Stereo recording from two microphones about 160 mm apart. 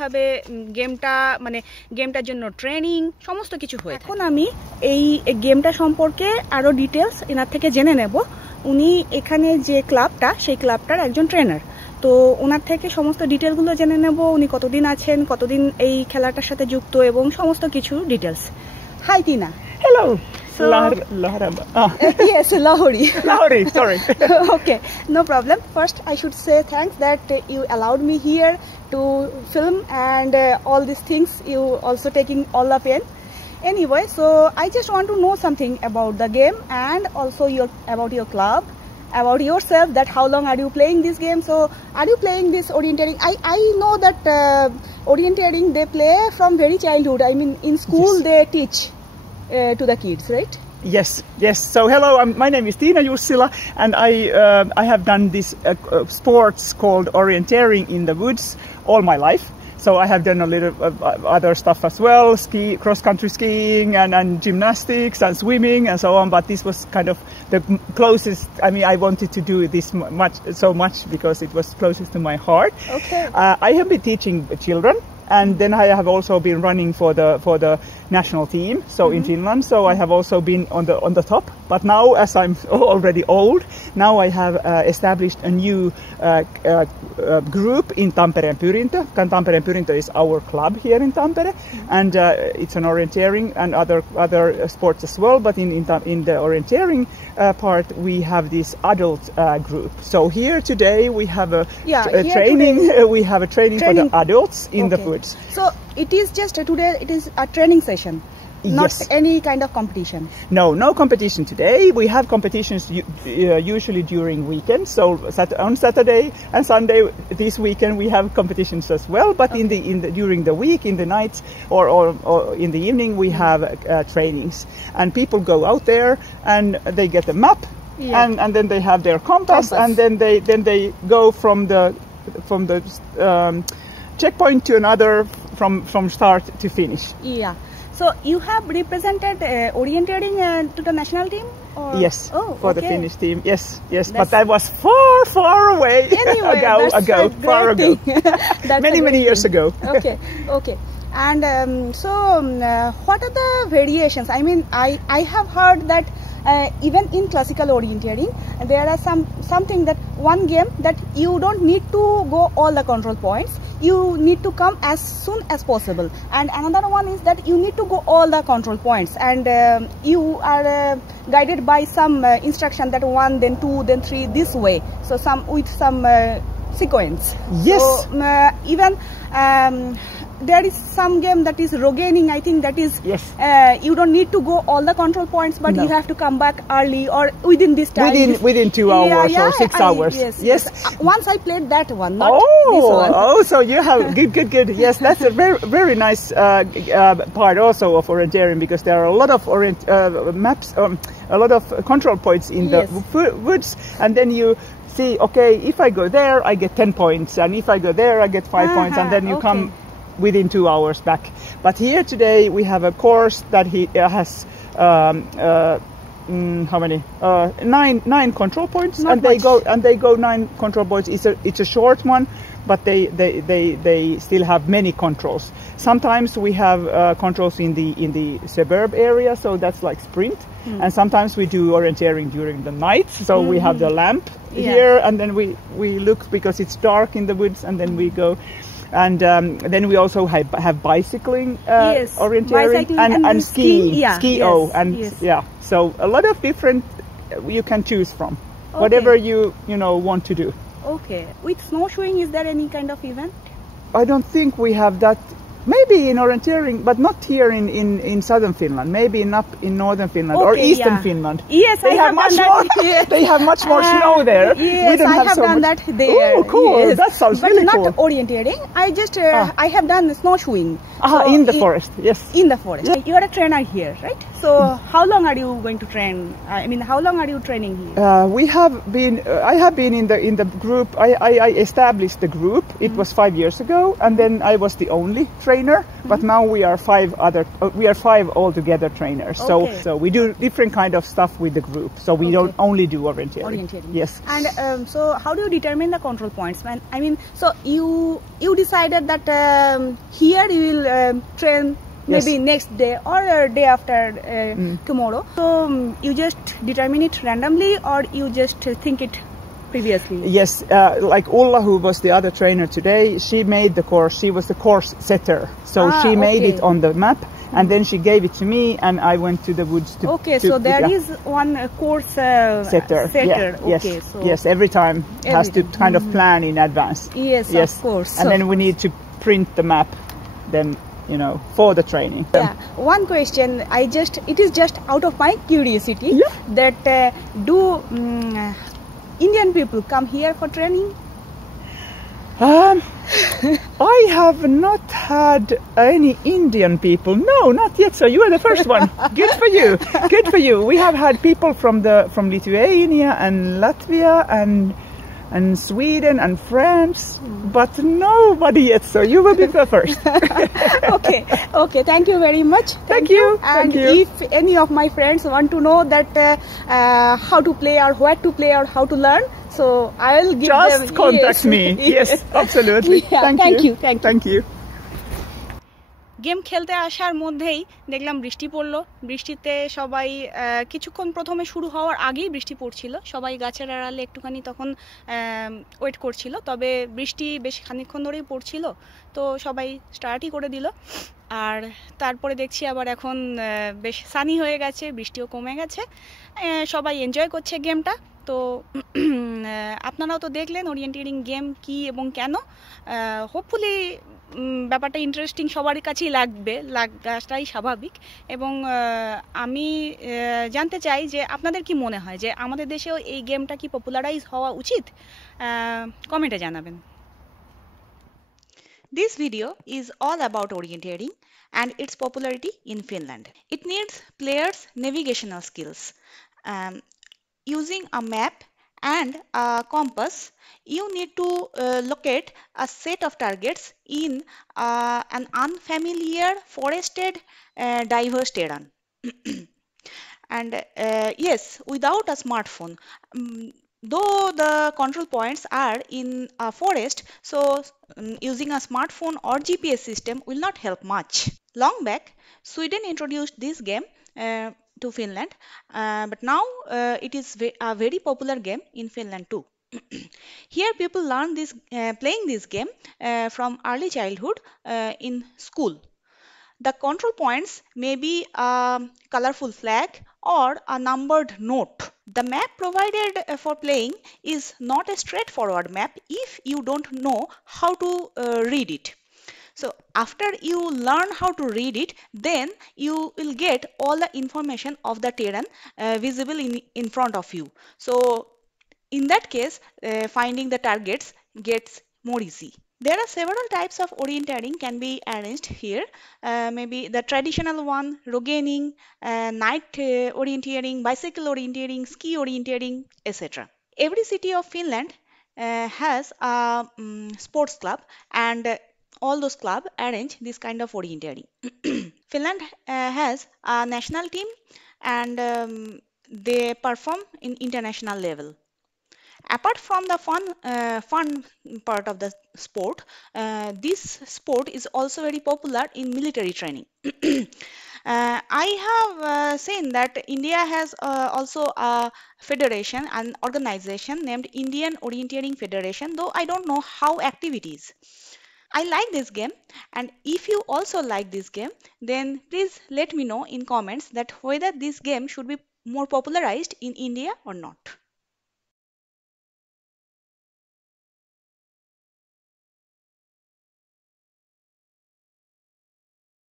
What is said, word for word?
ভাবে গেমটা মানে গেমটার জন্য ট্রেনিং সমস্ত কিছু হয়ে থাকে। এখন আমি এই গেমটা সম্পর্কে আরো ডিটেলস এনার থেকে জেনে নেব। উনি এখানে যে ক্লাবটা সেই ক্লাবটার একজন ট্রেনার, তো ওনার থেকে সমস্ত ডিটেলগুলো জেনে নেব। উনি কতদিন আছেন, কতদিন এই খেলাটার সাথে যুক্ত এবং সমস্ত কিছু details. High Tina. Hello. So, Lahore. Oh. Yes, Lahori. Lahori, sorry. Okay, no problem. First, I should say thanks that uh, you allowed me here to film and uh, all these things. You also taking all up in. Anyway, so I just want to know something about the game and also your about your club, about yourself. That how long are you playing this game? So, are you playing this orienteering? I I know that uh, orienteering they play from very childhood. I mean, in school yes. they teach. Uh, to the kids, right? Yes, yes. So hello, um, my name is Tiina Jussila, and I uh, I have done this uh, uh, sports called orienteering in the woods all my life. So I have done a little uh, other stuff as well, ski, cross-country skiing, and, and gymnastics and swimming and so on. But this was kind of the closest. I mean, I wanted to do this much so much because it was closest to my heart. Okay. Uh, I have been teaching children. And then I have also been running for the for the national team, so mm-hmm. in Finland. So I have also been on the on the top. But now, as I'm already old, now I have uh, established a new uh, uh, uh, group in Tampereen Pyrintö. Tampereen Pyrintö is our club here in Tampere, mm-hmm. and uh, it's an orienteering and other other sports as well. But in in, in the orienteering uh, part, we have this adult uh, group. So here today we have a, yeah, a training. we have a training, training for the adults in okay. the foot. So it is just uh, today it is a training session, not yes. any kind of competition. No, no competition today. We have competitions uh, usually during weekends. So sat on Saturday and Sunday this weekend we have competitions as well. But okay. in the in the during the week, in the nights or or, or in the evening we have uh, trainings, and people go out there and they get a map yeah. and and then they have their compass, compass and then they then they go from the from the um, checkpoint to another from from start to finish. Yeah. So you have represented uh, orienteering uh, to the national team? Or? Yes. Oh, for okay. the Finnish team. Yes, yes. That's but that was far, far away anyway, ago, that's ago, far ago. many, many years thing. ago. Okay, okay. And um, so, um, uh, what are the variations? I mean, I I have heard that uh, even in classical orienteering, there are some something that one game that you don't need to go all the control points. You need to come as soon as possible, and another one is that you need to go all the control points, and uh, you are uh, guided by some uh, instruction that one, then two, then three, this way. So some with some uh, sequence. Yes. So, uh, even um, there is some game that is Roganing. I think that is yes. uh, you don't need to go all the control points, but no. you have to come back early or within this time. Within within two hours yeah, yeah, or six I, hours. Yes, yes. yes. Uh, once I played that one, not oh, this one. Oh, so you have good, good, good. Yes, that's a very, very nice uh, uh, part also of orienteering, because there are a lot of orient uh, maps, um, a lot of control points in yes. the woods, and then you see, okay, if I go there, I get ten points, and if I go there, I get five uh-huh, points, and then you okay. come within two hours back. But here today we have a course that he uh, has um, uh, mm, how many uh, nine nine control points, Not and much. they go and they go nine control points. It's a it's a short one, but they they they, they still have many controls. Sometimes we have uh, controls in the in the suburb area, so that's like sprint. Mm. And sometimes we do orienteering during the night, so mm-hmm. we have the lamp yeah. here, and then we we look because it's dark in the woods, and then we go. And um, then we also have, have bicycling, uh, yes, orienteering, bicycling and, and, and skiing, ski, yeah, ski-o, yes, and yes. yeah. So a lot of different you can choose from, okay. whatever you you know want to do. Okay. With snowshoeing, is there any kind of event? I don't think we have that. Maybe in orienteering, but not here in, in, in southern Finland. Maybe in up in northern Finland okay, or eastern yeah. Finland. Yes, they I have, have much done more. That. Yes. They have much more uh, snow there. Yes, we don't I have, have so done much. that there. Oh, cool! Yes. That sounds but really cool. But not orienteering. I just uh, ah. I have done snowshoeing. Ah, so in the forest. Yes. In the forest. Yeah. You are a trainer here, right? So mm. how long are you going to train? I mean, how long are you training here? Uh, we have been. Uh, I have been in the in the group. I I, I established the group. It mm. was five years ago, and then I was the only trainer. Mm-hmm. But now we are five other. Uh, we are five altogether trainers. Okay. So so we do different kind of stuff with the group. So we okay. don't only do orienteering. Orienteering. Yes. And um, so how do you determine the control point? I mean, so you you decided that um, here you will um, train maybe yes. next day or a day after uh, mm. tomorrow. So um, you just determine it randomly, or you just think it previously? Yes, uh, like Ulla, who was the other trainer today, she made the course. She was the course setter, so ah, she made okay. it on the map. And then she gave it to me, and I went to the woods to. Okay, to, so there yeah. is one uh, course uh, setter. setter. Yeah. Okay, yes, so yes. Every time every has to time. kind of plan in advance. Yes, yes. of course. And so then we need to print the map, then you know, for the training. Yeah. One question. I just it is just out of my curiosity yeah. that uh, do um, Indian people come here for training? Um, I have not had any Indian people. No, not yet. So you are the first one. Good for you. Good for you. We have had people from the from Lithuania and Latvia and and Sweden and France, but nobody yet. So you will be the first. Okay. Okay. Thank you very much. Thank, Thank you. you. And Thank you. If any of my friends want to know that uh, uh, how to play or where to play or how to learn, so I'll give Just them... Just contact yes. me. Yes, absolutely. Yeah, thank, thank you. you. Thank you. Thank you. Game খেলতে আসার মধ্যেই দেখলাম বৃষ্টি পড়লো। বৃষ্টিতে সবাই কিছুক্ষণ প্রথমে শুরু হওয়ার আগেই বৃষ্টি পড়ছিল, সবাই গাছের আড়ালে একটুখানি তখন ওয়েট করছিল, তবে বৃষ্টি বেশ খানিকক্ষণ ধরেই পড়ছিল, তো সবাই স্টার্টই করে দিল। আর তারপরে দেখছি আবার এখন বেশ সানি হয়ে গেছে, বৃষ্টিও কমে গেছে, সবাই এনজয় করছে গেমটা। তো আপনারাও তো দেখলেন ওরিয়েন্টিয়ারিং গেম কি এবং কেন। হোপফুলি ব্যাপারটা ইন্টারেস্টিং সবারই কাছেই লাগবে, লাগাটাই স্বাভাবিক। এবং আমি জানতে চাই যে আপনাদের কি মনে হয় যে আমাদের দেশেও এই গেমটা কি পপুলারাইজ হওয়া উচিত? কমেন্টে জানাবেন। This video is all about orienteering and its popularity in Finland. It needs players' navigational skills. Um, Using a map and a compass, you need to uh, locate a set of targets in uh, an unfamiliar forested uh, diverse terrain. And uh, yes, without a smartphone, um, though the control points are in a forest, so um, using a smartphone or G P S system will not help much. Long back, Sweden introduced this game uh, to Finland, uh, but now uh, it is ve a very popular game in Finland too. Here people learn this uh, playing this game uh, from early childhood uh, in school. The control points may be a colorful flag or a numbered note. The map provided uh, for playing is not a straightforward map if you don't know how to uh, read it. So after you learn how to read it, then you will get all the information of the terrain uh, visible in, in front of you. So in that case, uh, finding the targets gets more easy. There are several types of orienteering can be arranged here. Uh, maybe the traditional one, roganing, uh, night uh, orienteering, bicycle orienteering, ski orienteering, et cetera. Every city of Finland uh, has a um, sports club, and uh, all those clubs arrange this kind of orienteering. Finland uh, has a national team, and um, they perform in international level. Apart from the fun uh, fun part of the sport, uh, this sport is also very popular in military training. uh, I have uh, seen that India has uh, also a federation and organization named Indian Orienteering Federation, though I don't know how active it is. I like this game, and if you also like this game, then please let me know in comments that whether this game should be more popularized in India or not.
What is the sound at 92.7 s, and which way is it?
Speech, 20° right (ahead or behind).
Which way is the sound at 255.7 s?
20° right (ahead or behind).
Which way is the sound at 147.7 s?
20° left (ahead or behind).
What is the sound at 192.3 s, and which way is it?
Speech, 20° right (ahead or behind).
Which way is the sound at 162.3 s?
20° left (ahead or behind).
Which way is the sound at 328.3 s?
15° right (ahead or behind).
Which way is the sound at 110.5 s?
20° right (ahead or behind).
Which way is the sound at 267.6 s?
20° left (ahead or behind).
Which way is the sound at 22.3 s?
25° left (ahead or behind).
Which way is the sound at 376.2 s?
Centre (ahead or behind).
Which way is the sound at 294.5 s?
20° left (ahead or behind).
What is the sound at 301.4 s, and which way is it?
Speech, 20° left (ahead or behind).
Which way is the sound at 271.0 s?
15° right (ahead or behind).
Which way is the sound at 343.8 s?
15° right (ahead or behind).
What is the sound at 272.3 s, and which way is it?
Speech, 20° left (ahead or behind).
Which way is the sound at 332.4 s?
20° left (ahead or behind).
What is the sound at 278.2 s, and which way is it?
Speech, 20° right (ahead or behind).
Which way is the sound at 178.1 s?
20° left (ahead or behind).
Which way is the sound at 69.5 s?
20° right (ahead or behind).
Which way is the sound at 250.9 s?
15° left (ahead or behind).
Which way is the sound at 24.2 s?
20° left (ahead or behind).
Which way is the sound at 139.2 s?
15° left (ahead or behind).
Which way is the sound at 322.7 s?
15° right (ahead or behind).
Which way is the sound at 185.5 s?
15° left (ahead or behind).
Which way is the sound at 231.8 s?
20° right (ahead or behind).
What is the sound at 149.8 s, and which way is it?
A woman's voice, 20° left (ahead or behind).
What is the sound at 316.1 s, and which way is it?
Speech, 20° right (ahead or behind).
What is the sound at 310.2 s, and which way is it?
Speech, 20° right (ahead or behind).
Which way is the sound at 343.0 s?
20° left (ahead or behind).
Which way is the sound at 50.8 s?
15° right (ahead or behind).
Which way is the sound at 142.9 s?
20° right (ahead or behind).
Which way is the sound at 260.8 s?
10° left (ahead or behind).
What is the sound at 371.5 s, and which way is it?
Speech, 15° right (ahead or behind).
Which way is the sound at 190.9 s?
25° left (ahead or behind).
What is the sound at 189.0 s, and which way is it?
Speech, 20° left (ahead or behind).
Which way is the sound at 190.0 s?
15° right (ahead or behind).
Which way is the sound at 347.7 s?
15° right (ahead or behind).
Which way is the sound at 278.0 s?
20° right (ahead or behind).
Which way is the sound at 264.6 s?
20° left (ahead or behind).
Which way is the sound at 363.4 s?
25° left (ahead or behind).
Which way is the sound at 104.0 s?
20° right (ahead or behind).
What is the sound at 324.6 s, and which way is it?
Speech, 20° right (ahead or behind).